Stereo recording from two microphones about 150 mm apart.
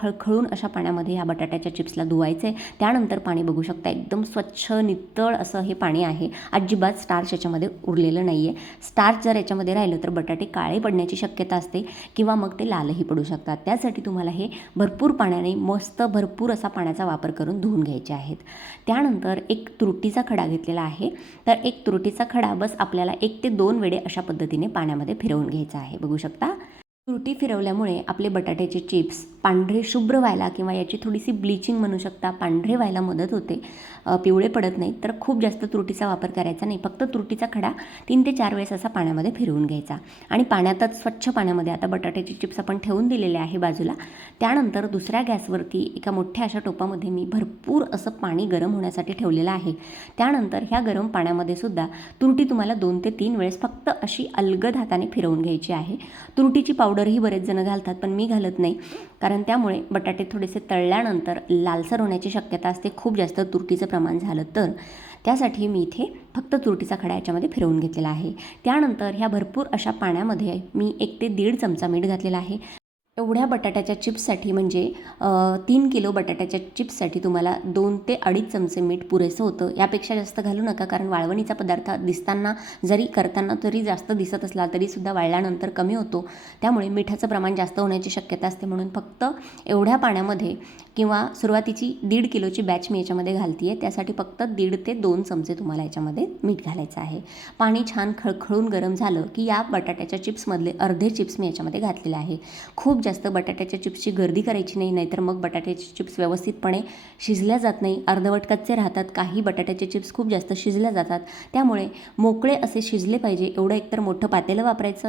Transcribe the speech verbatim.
खळखळून अशा पाण्यामध्ये ह्या बटाट्याच्या चिप्सला धुवायचं आहे. त्यानंतर पाणी बघू शकता एकदम स्वच्छ नितळ असं हे पाणी आहे. अजिबात स्टार्च याच्यामध्ये उरलेलं नाही आहे. स्टार्च जर याच्यामध्ये राहिलं तर बटाटे काळे पडण्याची शक्यता असते किंवा मग ते लालही पडू शकतात. त्यासाठी तुम्हाला हे भरपूर पाण्याने मस्त भरपूर असा पाण्याचा वापर करून धुवून घ्यायचे आहेत. त्यानंतर एक तुरटीचा खडा घेतलेला आहे. तर एक तुरटीचा खडा बस आपल्याला एक ते दोन वेळे अशा पद्धतीने पाण्यामध्ये फिरवून घ्यायचा आहे. बघू शकता तुरटी फिरवल्यामुळे आपले बटाट्याचे चिप्स पांढरे शुभ्र व्हायला किंवा याची थोडीशी ब्लिचिंग म्हणू शकता पांढरे व्हायला मदत होते. पिवळे पडत नाहीत. तर खूप जास्त तुरटीचा वापर करायचा नाही. फक्त तुरटीचा खडा तीन ते चार वेळेस असा पाण्यामध्ये फिरवून घ्यायचा आणि पाण्यातच स्वच्छ पाण्यामध्ये आता बटाट्याचे चिप्स आपण ठेवून दिलेले आहे बाजूला. त्यानंतर दुसऱ्या गॅसवरती एका मोठ्या अशा टोपामध्ये मी भरपूर असं पाणी गरम होण्यासाठी ठेवलेलं आहे. त्यानंतर ह्या गरम पाण्यामध्ये सुद्धा तुरटी तुम्हाला दोन ते तीन वेळेस फक्त अशी अलगद हाताने फिरवून घ्यायची आहे. तुरटीची पावडरही बरेच जण घालतात पण मी घालत नाही कारण त्यामुळे बटाटे थोडेसे तळल्यानंतर लालसर होण्याची शक्यता असते खूप जास्त तुरटीचं प्रमाण झालं तर. त्यासाठी मी इथे फक्त तुरटीचा खडा याच्यामध्ये फिरवून घेतलेला आहे. त्यानंतर ह्या भरपूर अशा पाण्यामध्ये मी एक ते दीड चमचा मीठ घातलेला आहे. एवढ्या बटाट्याच्या चिप्ससाठी म्हणजे तीन किलो बटाट्याच्या चिप्ससाठी तुम्हाला दोन ते अडीच चमचे मीठ पुरेसं होतं. यापेक्षा जास्त घालू नका कारण वाळवणीचा पदार्थ दिसताना जरी करताना तरी जास्त दिसत असला तरीसुद्धा वाळल्यानंतर कमी होतो. त्यामुळे मिठाचं प्रमाण जास्त होण्याची शक्यता असते. म्हणून फक्त एवढ्या पाण्यामध्ये किंवा सुरुवातीची दीड किलोची बॅच मी याच्यामध्ये घालते आहे. त्यासाठी फक्त दीड ते दोन चमचे तुम्हाला याच्यामध्ये मीठ घालायचं आहे. पाणी छान खळखळून गरम झालं की या बटाट्याच्या चिप्समधले अर्धे चिप्स मी याच्यामध्ये घातलेले आहे. खूप जास्त बटाट्याच्या चिप्सची गर्दी करायची नाही नाहीतर मग बटाट्याचे चिप्स व्यवस्थितपणे शिजल्या जात नाही. अर्धवट कच्चे राहतात. काही बटाट्याचे चिप्स खूप जास्त शिजल्या जातात. त्यामुळे मोकळे असे शिजले पाहिजे एवढं एकतर मोठं पातेलं वापरायचं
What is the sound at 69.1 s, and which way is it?
A woman's voice, 10° right (ahead or behind).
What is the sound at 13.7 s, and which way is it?
A woman's voice, 10° right (ahead or behind).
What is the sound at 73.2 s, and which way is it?
A woman's voice, 30° right (ahead or behind).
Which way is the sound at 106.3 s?
30° right (ahead or behind).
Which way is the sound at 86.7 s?
10° right (ahead or behind).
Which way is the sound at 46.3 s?
15° right (ahead or behind).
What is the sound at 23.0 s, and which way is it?
A woman's voice, 15° right (ahead or behind).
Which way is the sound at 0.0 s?
15° right (ahead or behind).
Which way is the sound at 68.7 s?
10° right (ahead or behind).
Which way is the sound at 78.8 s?
20° right (ahead or behind).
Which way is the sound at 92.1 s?
25° right (ahead or behind).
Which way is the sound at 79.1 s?
35° right (ahead or behind).